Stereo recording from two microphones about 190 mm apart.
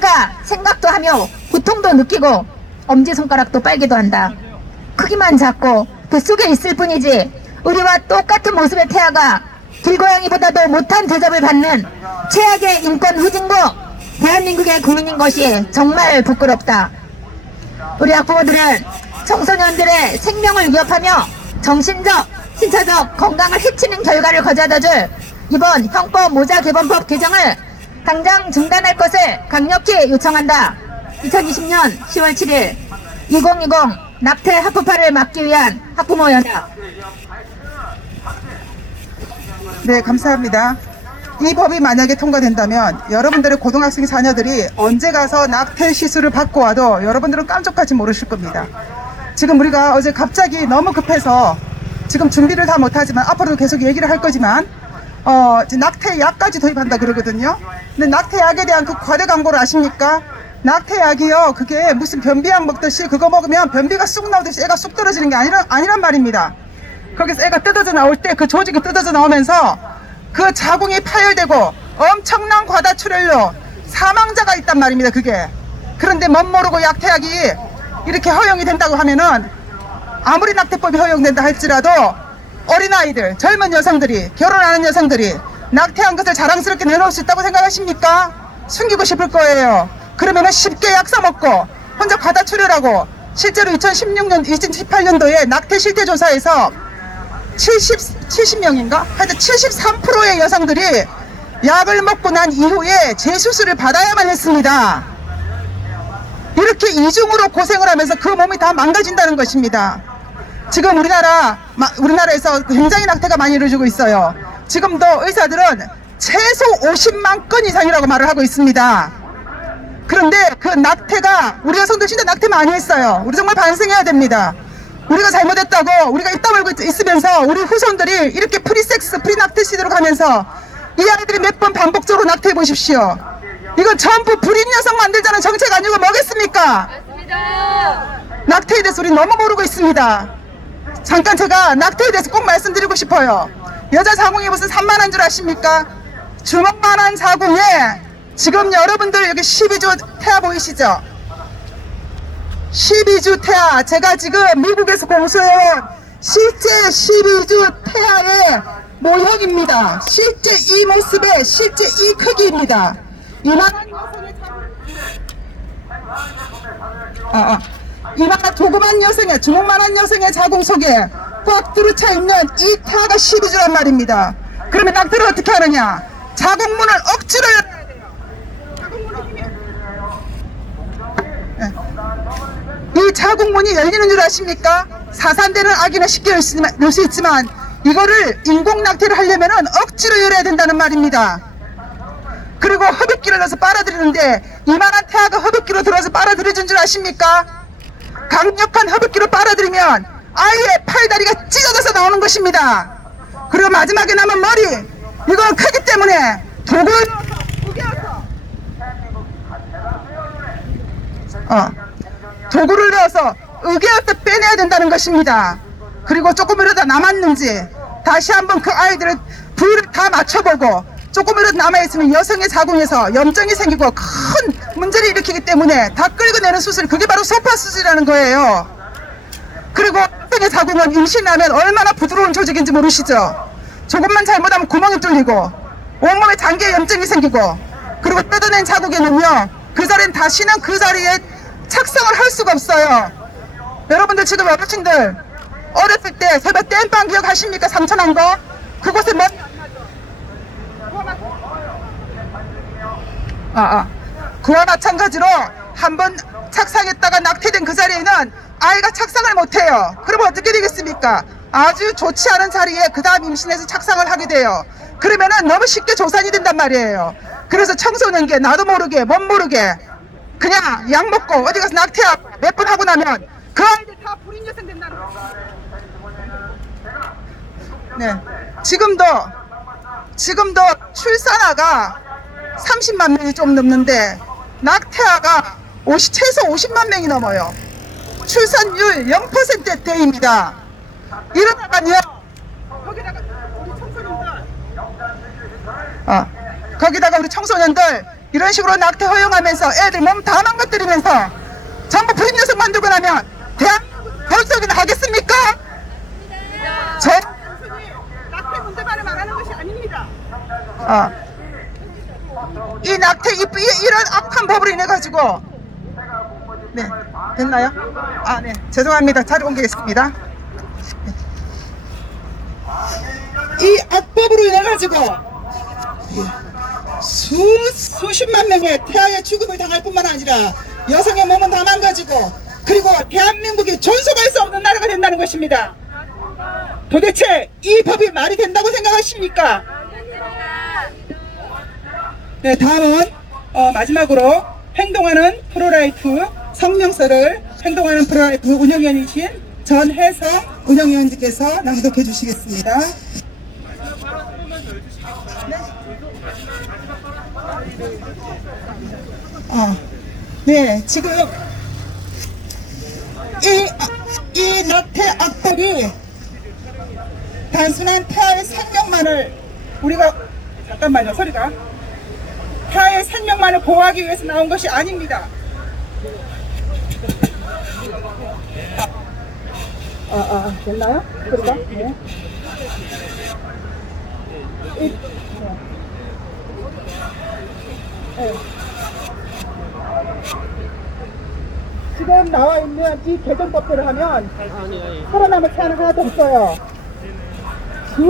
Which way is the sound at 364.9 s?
40° left (ahead or behind).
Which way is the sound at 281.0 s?
Centre (ahead or behind).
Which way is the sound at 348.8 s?
5° right (ahead or behind).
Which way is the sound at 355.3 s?
40° left (ahead or behind).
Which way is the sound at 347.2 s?
5° right (ahead or behind).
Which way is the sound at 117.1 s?
Centre (ahead or behind).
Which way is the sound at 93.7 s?
Centre (ahead or behind).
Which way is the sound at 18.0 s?
15° left (ahead or behind).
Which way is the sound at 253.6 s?
Centre (ahead or behind).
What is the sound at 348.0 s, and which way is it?
Speech, 60° left (ahead or behind).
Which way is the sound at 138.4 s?
Centre (ahead or behind).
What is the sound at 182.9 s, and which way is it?
A man's voice, centre (ahead or behind).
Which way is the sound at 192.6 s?
Centre (ahead or behind).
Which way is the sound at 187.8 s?
Centre (ahead or behind).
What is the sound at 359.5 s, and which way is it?
A woman's voice, 40° left (ahead or behind).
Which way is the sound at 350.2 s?
55° left (ahead or behind).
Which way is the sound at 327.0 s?
55° left (ahead or behind).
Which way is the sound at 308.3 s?
Centre (ahead or behind).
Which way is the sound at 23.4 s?
15° left (ahead or behind).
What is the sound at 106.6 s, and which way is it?
A man's voice, centre (ahead or behind).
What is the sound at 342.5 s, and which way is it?
Speech, 55° left (ahead or behind).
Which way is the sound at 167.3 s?
30° left (ahead or behind).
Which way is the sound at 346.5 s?
55° left (ahead or behind).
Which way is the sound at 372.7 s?
10° right (ahead or behind).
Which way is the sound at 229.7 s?
Centre (ahead or behind).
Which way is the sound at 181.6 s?
Centre (ahead or behind).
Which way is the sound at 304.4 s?
Centre (ahead or behind).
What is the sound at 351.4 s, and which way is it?
Speech, 50° left (ahead or behind).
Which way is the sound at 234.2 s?
Centre (ahead or behind).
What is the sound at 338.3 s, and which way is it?
Speech, 55° left (ahead or behind).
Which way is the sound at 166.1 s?
30° right (ahead or behind).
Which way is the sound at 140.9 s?
Centre (ahead or behind).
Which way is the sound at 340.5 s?
5° left (ahead or behind).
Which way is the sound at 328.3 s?
55° left (ahead or behind).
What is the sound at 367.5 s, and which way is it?
Speech, 45° left (ahead or behind).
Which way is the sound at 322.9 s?
40° left (ahead or behind).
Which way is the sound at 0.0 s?
15° left (ahead or behind).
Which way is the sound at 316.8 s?
Centre (ahead or behind).